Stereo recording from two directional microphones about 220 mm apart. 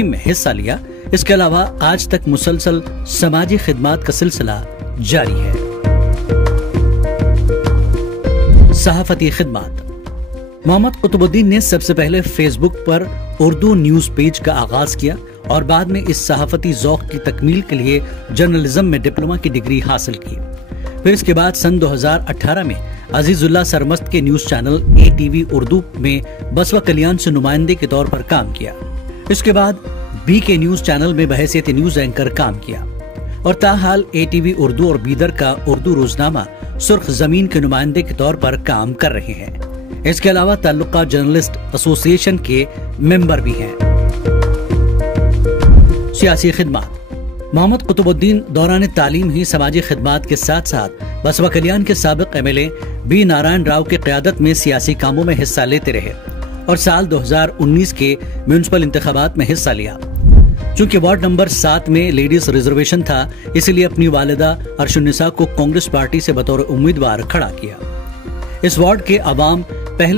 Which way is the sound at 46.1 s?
45° left (ahead or behind).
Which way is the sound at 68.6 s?
45° left (ahead or behind).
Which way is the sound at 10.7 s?
45° left (ahead or behind).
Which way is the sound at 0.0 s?
45° left (ahead or behind).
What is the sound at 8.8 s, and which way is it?
A man's voice, 45° left (ahead or behind).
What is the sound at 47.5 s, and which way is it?
Speech, 45° left (ahead or behind).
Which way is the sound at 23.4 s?
45° left (ahead or behind).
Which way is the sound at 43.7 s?
Centre (ahead or behind).